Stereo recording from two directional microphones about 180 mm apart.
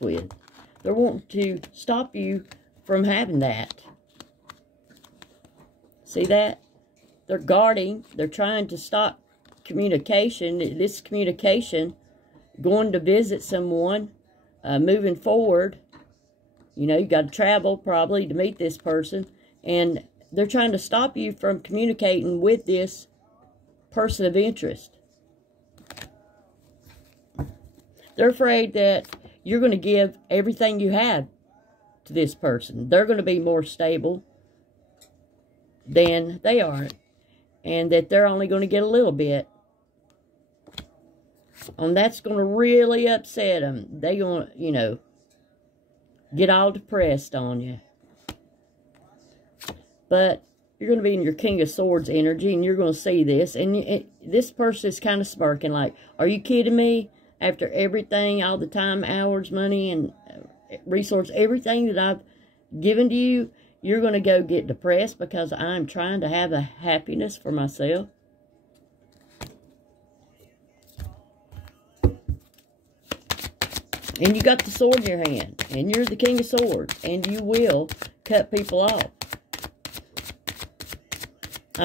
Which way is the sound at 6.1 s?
35° left (ahead or behind).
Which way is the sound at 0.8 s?
45° left (ahead or behind).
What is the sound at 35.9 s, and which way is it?
Speech, 40° left (ahead or behind).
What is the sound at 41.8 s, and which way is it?
Speech, 40° left (ahead or behind).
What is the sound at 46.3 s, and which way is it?
Speech, 40° left (ahead or behind).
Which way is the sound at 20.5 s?
35° left (ahead or behind).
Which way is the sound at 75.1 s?
35° left (ahead or behind).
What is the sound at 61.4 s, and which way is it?
Speech, 40° left (ahead or behind).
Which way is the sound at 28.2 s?
40° left (ahead or behind).